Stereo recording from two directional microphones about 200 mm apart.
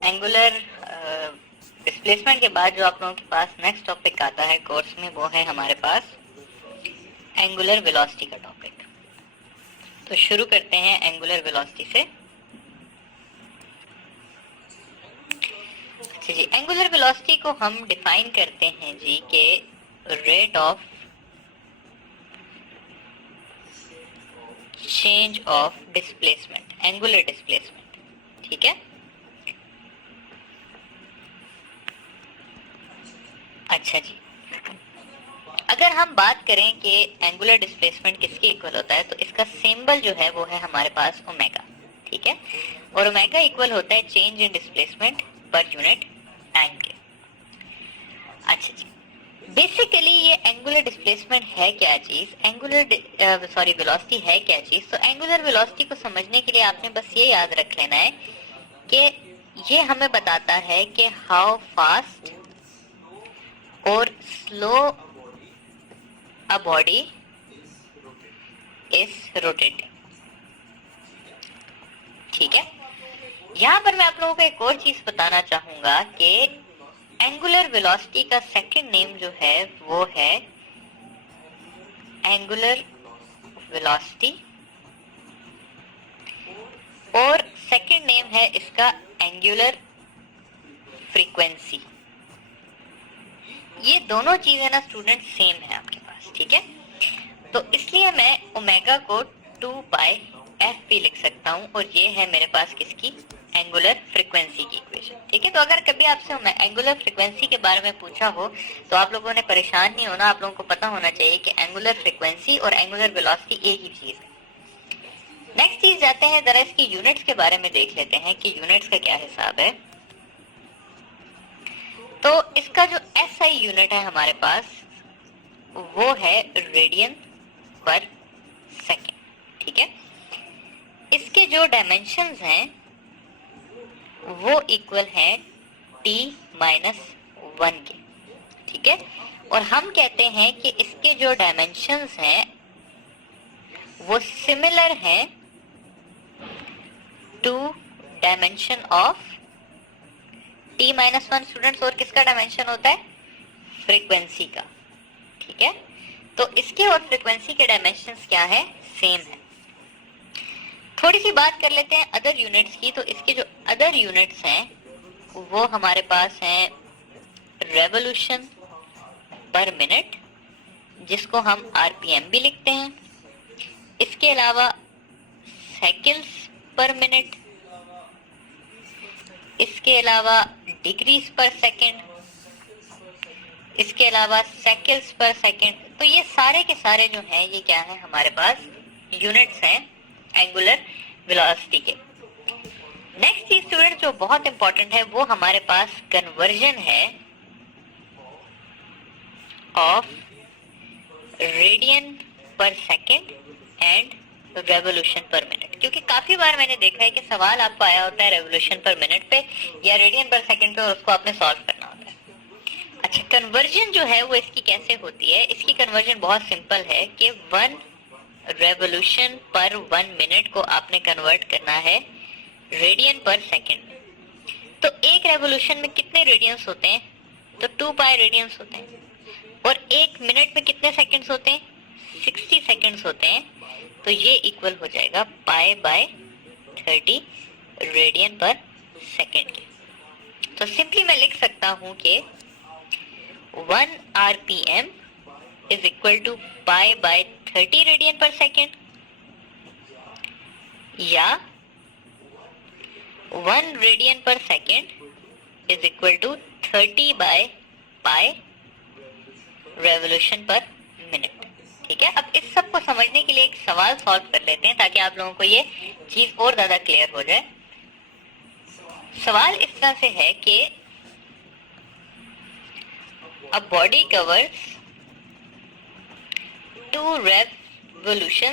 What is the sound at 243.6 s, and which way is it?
A woman's voice, 20° left (ahead or behind).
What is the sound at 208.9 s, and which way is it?
A woman's voice, 10° left (ahead or behind).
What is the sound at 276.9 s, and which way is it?
A woman's voice, 15° left (ahead or behind).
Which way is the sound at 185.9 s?
20° left (ahead or behind).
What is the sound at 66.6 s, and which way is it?
A woman's voice, 20° left (ahead or behind).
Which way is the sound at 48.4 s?
15° left (ahead or behind).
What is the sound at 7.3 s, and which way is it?
A woman's voice, 20° left (ahead or behind).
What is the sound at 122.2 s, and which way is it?
A woman's voice, 20° left (ahead or behind).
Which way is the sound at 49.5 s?
20° left (ahead or behind).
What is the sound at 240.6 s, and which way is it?
A woman's voice, 15° left (ahead or behind).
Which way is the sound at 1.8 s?
10° left (ahead or behind).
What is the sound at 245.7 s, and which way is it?
A woman's voice, 20° left (ahead or behind).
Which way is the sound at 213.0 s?
15° left (ahead or behind).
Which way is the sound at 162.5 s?
20° left (ahead or behind).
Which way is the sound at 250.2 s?
20° left (ahead or behind).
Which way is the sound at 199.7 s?
20° left (ahead or behind).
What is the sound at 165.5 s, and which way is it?
A woman's voice, 20° left (ahead or behind).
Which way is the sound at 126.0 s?
20° left (ahead or behind).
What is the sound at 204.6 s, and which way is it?
A woman's voice, 20° left (ahead or behind).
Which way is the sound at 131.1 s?
20° left (ahead or behind).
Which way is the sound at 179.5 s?
25° left (ahead or behind).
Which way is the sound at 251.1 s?
20° left (ahead or behind).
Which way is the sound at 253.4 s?
20° left (ahead or behind).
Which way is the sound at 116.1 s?
20° left (ahead or behind).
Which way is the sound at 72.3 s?
20° left (ahead or behind).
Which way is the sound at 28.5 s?
25° left (ahead or behind).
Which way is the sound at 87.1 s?
20° left (ahead or behind).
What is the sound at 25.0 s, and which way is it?
A woman's voice, 25° left (ahead or behind).